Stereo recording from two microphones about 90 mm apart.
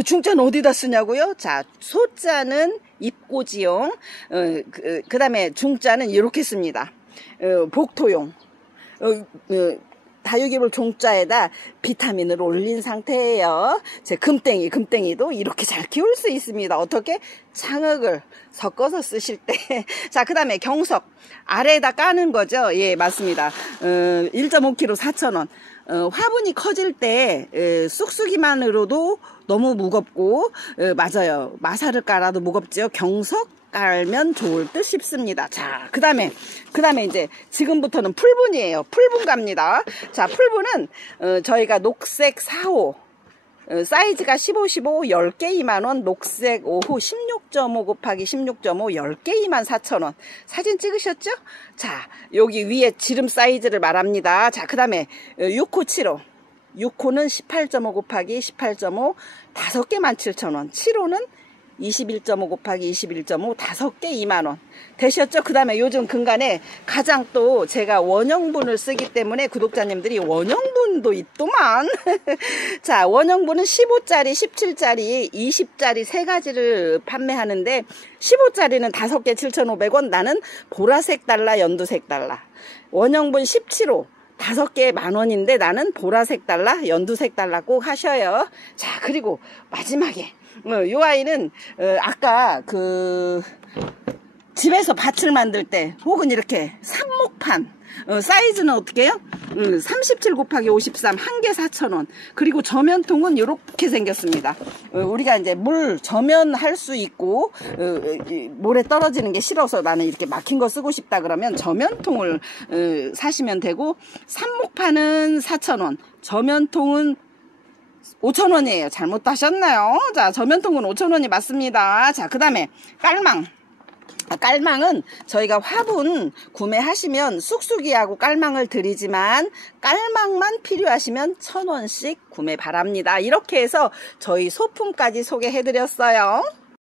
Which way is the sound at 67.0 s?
20° left (ahead or behind).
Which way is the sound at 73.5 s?
30° left (ahead or behind).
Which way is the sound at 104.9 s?
40° left (ahead or behind).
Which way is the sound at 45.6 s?
25° left (ahead or behind).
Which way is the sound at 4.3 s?
Centre (ahead or behind).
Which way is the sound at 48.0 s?
25° left (ahead or behind).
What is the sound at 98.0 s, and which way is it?
Speech, 40° left (ahead or behind).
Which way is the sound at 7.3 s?
30° left (ahead or behind).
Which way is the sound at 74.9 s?
40° left (ahead or behind).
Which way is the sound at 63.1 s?
25° left (ahead or behind).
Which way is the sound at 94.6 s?
45° left (ahead or behind).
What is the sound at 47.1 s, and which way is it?
Speech, 35° left (ahead or behind).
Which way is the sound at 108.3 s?
35° left (ahead or behind).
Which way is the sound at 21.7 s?
5° left (ahead or behind).